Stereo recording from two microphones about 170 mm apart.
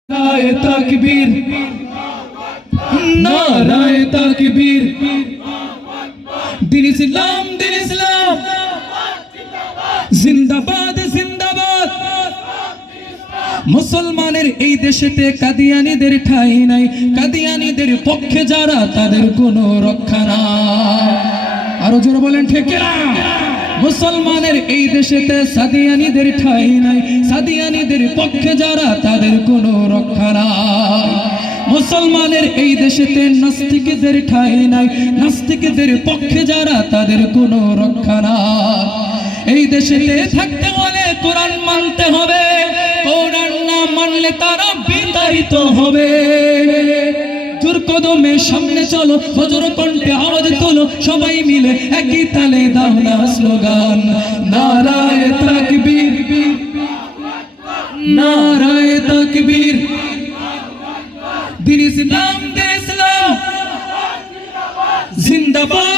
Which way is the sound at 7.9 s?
25° left (ahead or behind).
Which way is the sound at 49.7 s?
Centre (ahead or behind).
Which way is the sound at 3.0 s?
Centre (ahead or behind).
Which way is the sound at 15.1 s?
15° left (ahead or behind).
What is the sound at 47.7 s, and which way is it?
Speech, 5° left (ahead or behind).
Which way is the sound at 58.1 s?
5° left (ahead or behind).